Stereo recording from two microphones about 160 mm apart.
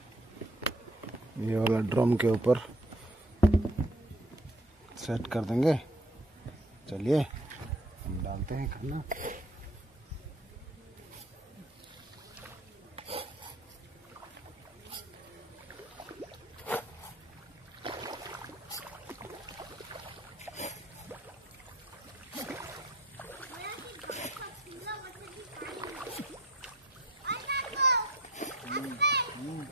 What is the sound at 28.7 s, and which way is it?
Splash, 90° right.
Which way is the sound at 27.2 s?
90° right.